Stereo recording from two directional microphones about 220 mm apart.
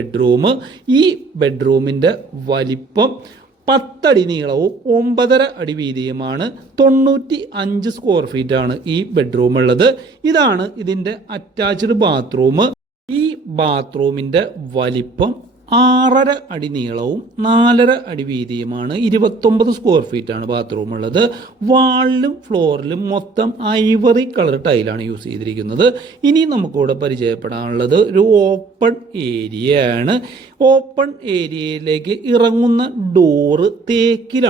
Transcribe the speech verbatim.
Bedroom. ഈ ബെഡ്റൂമിൻ്റെ വലിപ്പം പത്തടി നീളവും ഒമ്പതര അടി വീതിയുമാണ്. തൊണ്ണൂറ്റി അഞ്ച് സ്ക്വയർ ഫീറ്റാണ് ഈ ബെഡ്റൂം ഉള്ളത്. ഇതാണ് ഇതിൻ്റെ അറ്റാച്ച്ഡ് ബാത്റൂം. ഈ ബാത്റൂമിൻ്റെ വലിപ്പം ആറര അടി നീളവും നാലര അടി വീതിയുമാണ്. ഇരുപത്തൊമ്പത് സ്ക്വയർ ഫീറ്റാണ് ബാത്റൂം ഉള്ളത്. വാളിലും ഫ്ലോറിലും മൊത്തം ഐവറി കളർ ടൈലാണ് യൂസ് ചെയ്തിരിക്കുന്നത്. ഇനി നമുക്കിവിടെ പരിചയപ്പെടാനുള്ളത് ഒരു ഓപ്പൺ ഏരിയയാണ്. ഓപ്പൺ ഏരിയയിലേക്ക് ഇറങ്ങുന്ന ഡോറ് തേക്കിലാണ്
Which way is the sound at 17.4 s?
20° right (ahead or behind).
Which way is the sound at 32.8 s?
15° right (ahead or behind).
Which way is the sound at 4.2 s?
20° right (ahead or behind).